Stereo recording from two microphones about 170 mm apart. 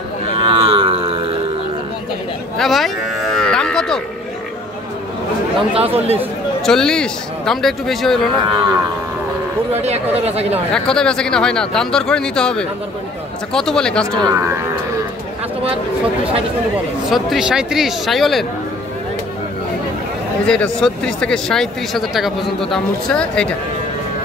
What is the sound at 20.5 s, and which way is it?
Speech, 5° left (ahead or behind).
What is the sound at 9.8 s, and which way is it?
Speech, 40° right (ahead or behind).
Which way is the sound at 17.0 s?
Centre (ahead or behind).